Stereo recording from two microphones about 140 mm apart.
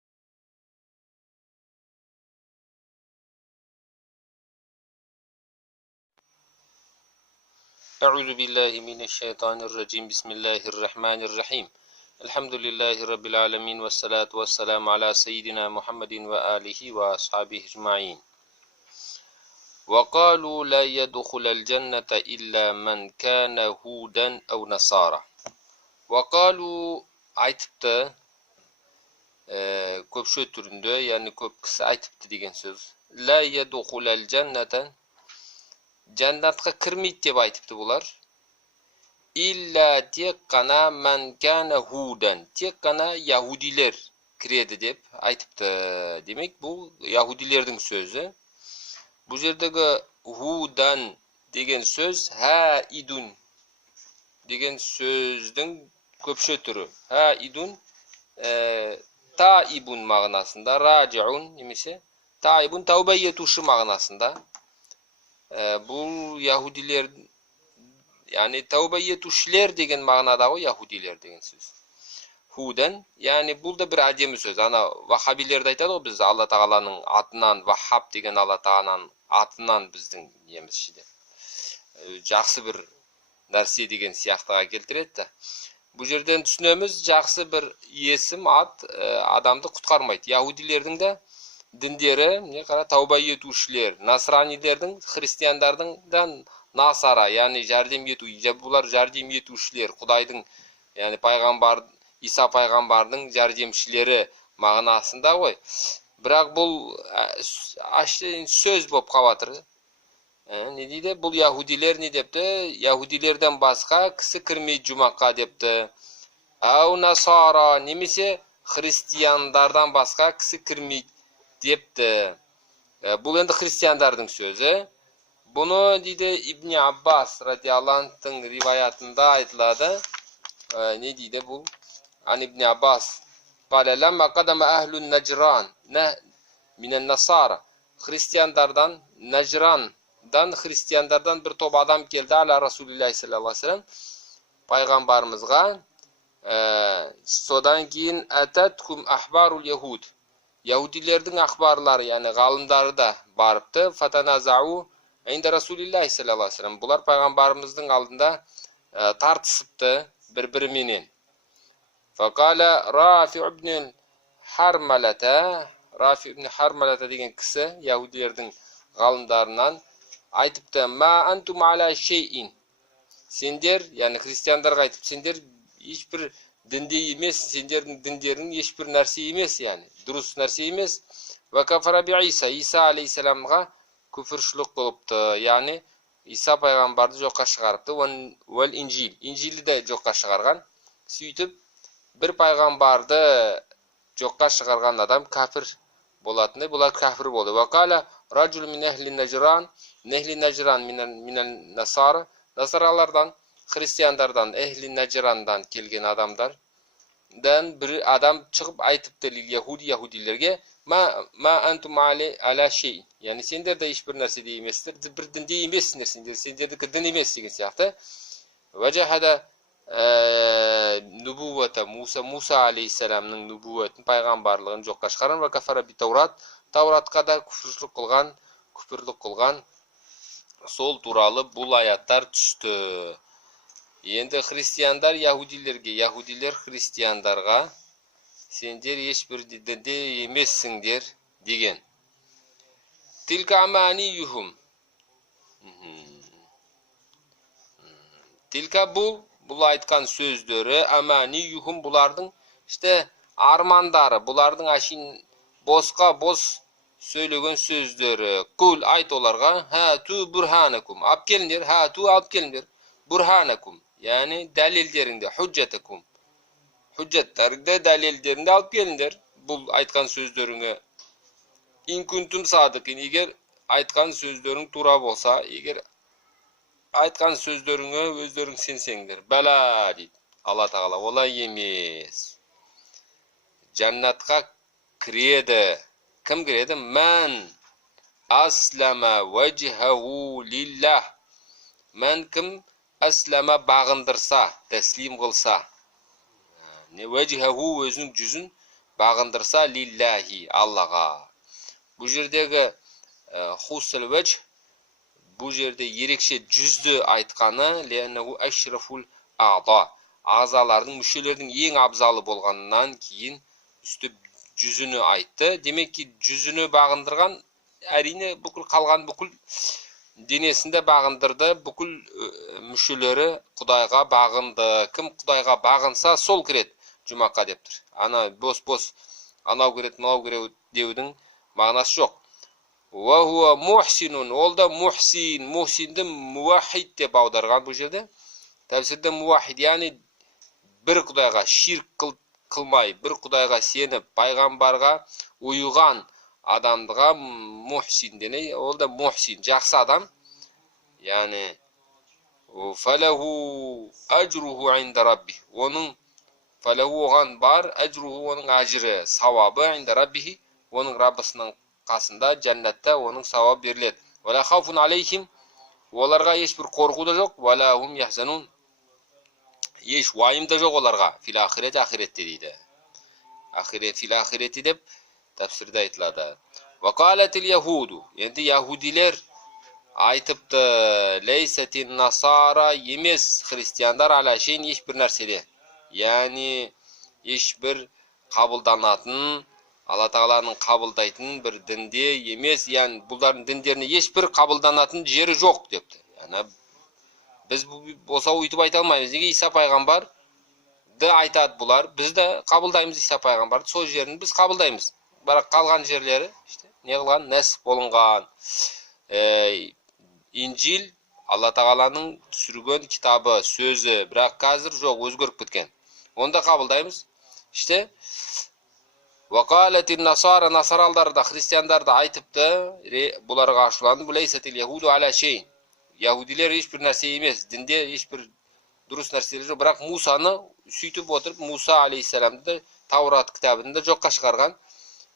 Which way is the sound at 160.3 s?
40° left (ahead or behind).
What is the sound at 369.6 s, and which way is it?
Speech, 45° left (ahead or behind).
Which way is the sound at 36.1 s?
45° left (ahead or behind).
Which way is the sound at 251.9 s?
45° left (ahead or behind).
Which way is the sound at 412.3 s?
45° left (ahead or behind).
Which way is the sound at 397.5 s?
45° left (ahead or behind).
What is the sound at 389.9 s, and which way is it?
A man's voice, 50° left (ahead or behind).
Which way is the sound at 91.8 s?
40° left (ahead or behind).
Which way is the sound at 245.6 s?
40° left (ahead or behind).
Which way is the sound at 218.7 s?
45° left (ahead or behind).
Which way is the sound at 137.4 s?
40° left (ahead or behind).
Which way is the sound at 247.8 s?
35° left (ahead or behind).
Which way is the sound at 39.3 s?
40° left (ahead or behind).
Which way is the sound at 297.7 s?
40° left (ahead or behind).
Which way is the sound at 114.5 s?
45° left (ahead or behind).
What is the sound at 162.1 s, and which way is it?
Speech, 40° left (ahead or behind).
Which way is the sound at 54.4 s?
45° left (ahead or behind).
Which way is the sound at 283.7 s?
45° left (ahead or behind).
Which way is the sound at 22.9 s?
45° left (ahead or behind).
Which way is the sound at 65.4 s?
45° left (ahead or behind).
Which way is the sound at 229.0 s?
40° left (ahead or behind).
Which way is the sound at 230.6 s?
40° left (ahead or behind).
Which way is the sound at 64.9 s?
45° left (ahead or behind).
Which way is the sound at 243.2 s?
45° left (ahead or behind).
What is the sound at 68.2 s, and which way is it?
A man's voice, 50° left (ahead or behind).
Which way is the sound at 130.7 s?
40° left (ahead or behind).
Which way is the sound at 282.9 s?
45° left (ahead or behind).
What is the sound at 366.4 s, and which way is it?
Speech, 45° left (ahead or behind).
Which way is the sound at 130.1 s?
30° left (ahead or behind).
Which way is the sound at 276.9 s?
45° left (ahead or behind).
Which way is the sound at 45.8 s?
45° left (ahead or behind).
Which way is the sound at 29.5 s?
45° left (ahead or behind).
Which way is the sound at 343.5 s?
45° left (ahead or behind).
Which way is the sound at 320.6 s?
45° left (ahead or behind).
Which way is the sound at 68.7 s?
45° left (ahead or behind).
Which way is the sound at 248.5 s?
50° left (ahead or behind).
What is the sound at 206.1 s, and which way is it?
A man's voice, 40° left (ahead or behind).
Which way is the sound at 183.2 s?
40° left (ahead or behind).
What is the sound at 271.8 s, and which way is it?
Speech, 45° left (ahead or behind).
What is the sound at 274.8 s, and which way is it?
Speech, 55° left (ahead or behind).